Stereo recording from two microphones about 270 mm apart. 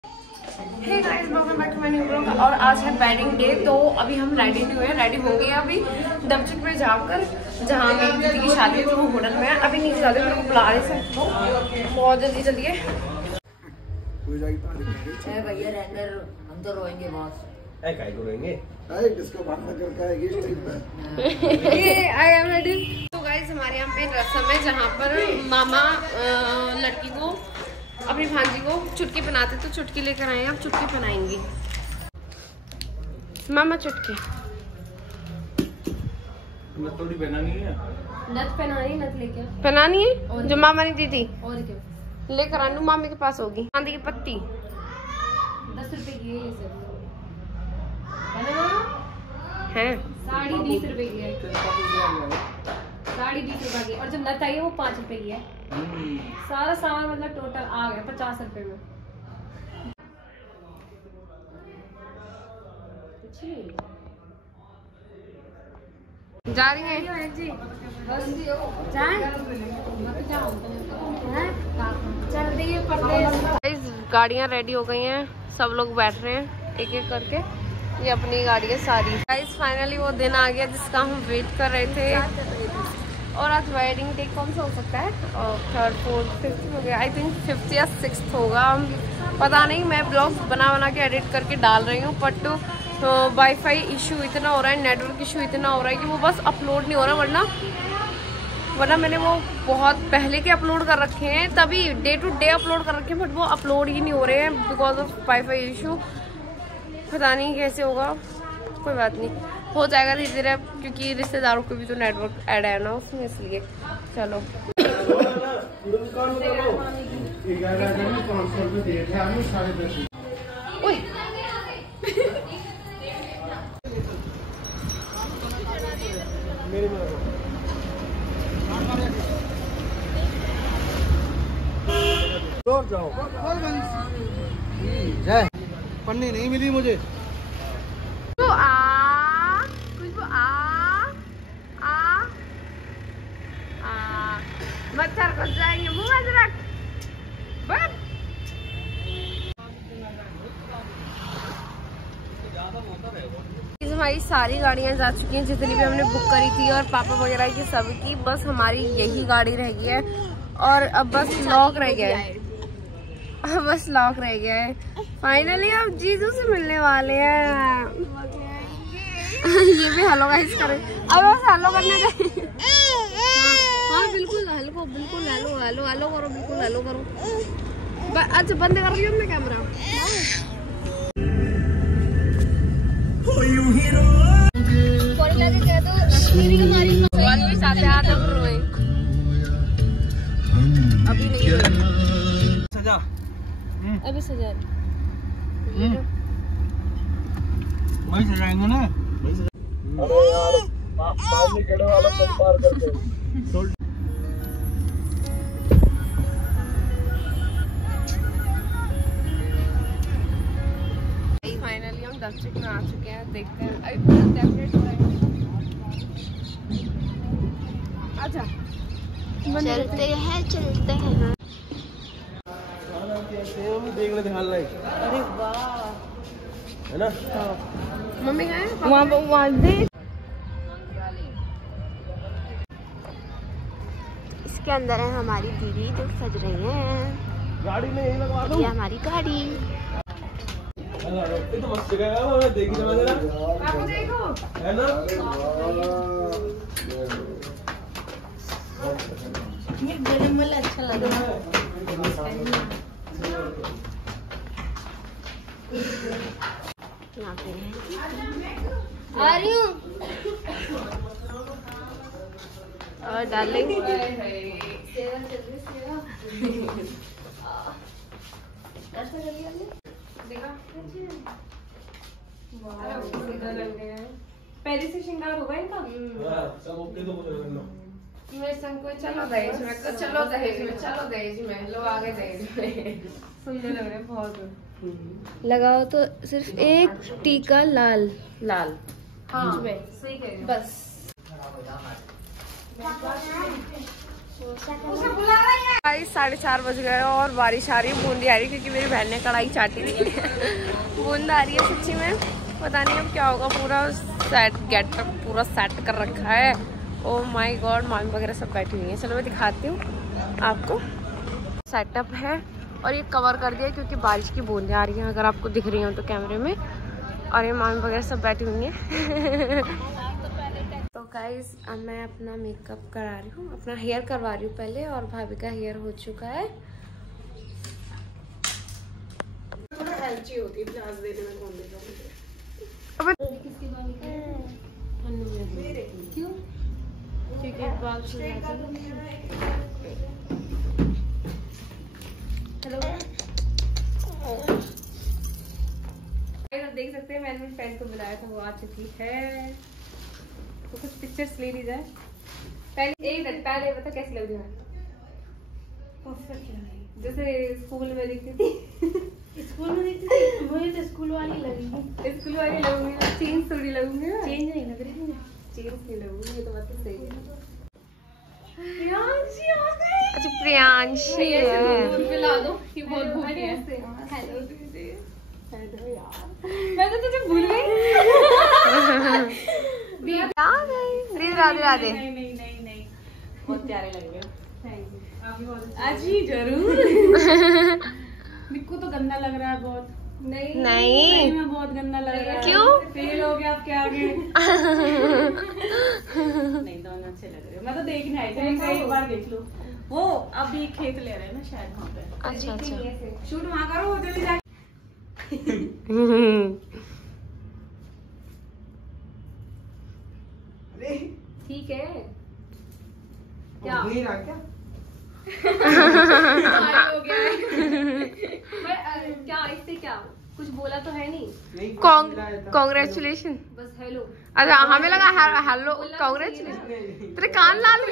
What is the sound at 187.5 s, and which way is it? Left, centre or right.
Speech, centre.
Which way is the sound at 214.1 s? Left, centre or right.
Centre.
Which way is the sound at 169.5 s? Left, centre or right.
Centre.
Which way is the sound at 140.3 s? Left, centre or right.
Centre.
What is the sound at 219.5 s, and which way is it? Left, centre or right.
Speech, centre.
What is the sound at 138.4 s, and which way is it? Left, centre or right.
Music, centre.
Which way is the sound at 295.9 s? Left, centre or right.
Centre.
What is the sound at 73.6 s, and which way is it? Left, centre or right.
Speech, centre.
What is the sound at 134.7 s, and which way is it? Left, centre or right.
Speech, centre.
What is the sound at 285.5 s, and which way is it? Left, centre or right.
A woman's voice, right.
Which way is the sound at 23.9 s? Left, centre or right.
Centre.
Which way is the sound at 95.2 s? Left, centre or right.
Centre.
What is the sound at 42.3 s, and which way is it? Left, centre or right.
A woman's voice, centre.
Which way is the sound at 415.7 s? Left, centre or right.
Centre.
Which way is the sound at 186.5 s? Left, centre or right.
Right.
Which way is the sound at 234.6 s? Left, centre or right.
Centre.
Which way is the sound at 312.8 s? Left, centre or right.
Centre.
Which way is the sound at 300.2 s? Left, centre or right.
Centre.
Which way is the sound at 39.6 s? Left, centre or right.
Centre.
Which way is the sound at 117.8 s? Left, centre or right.
Centre.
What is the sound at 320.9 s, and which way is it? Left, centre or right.
A woman's voice, centre.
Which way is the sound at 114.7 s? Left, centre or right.
Centre.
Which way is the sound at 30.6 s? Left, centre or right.
Centre.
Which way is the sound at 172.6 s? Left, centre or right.
Centre.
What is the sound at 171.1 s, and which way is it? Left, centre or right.
A woman's voice, centre.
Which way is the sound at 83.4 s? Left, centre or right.
Centre.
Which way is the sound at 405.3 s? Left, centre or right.
Centre.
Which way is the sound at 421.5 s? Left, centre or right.
Centre.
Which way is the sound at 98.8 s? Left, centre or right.
Centre.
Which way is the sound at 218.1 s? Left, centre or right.
Centre.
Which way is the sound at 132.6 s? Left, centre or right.
Centre.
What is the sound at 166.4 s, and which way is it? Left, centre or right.
Speech, centre.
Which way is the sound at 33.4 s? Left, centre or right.
Centre.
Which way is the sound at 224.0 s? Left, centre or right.
Centre.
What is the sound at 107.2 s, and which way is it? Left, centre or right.
A woman's voice, centre.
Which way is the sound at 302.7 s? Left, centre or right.
Centre.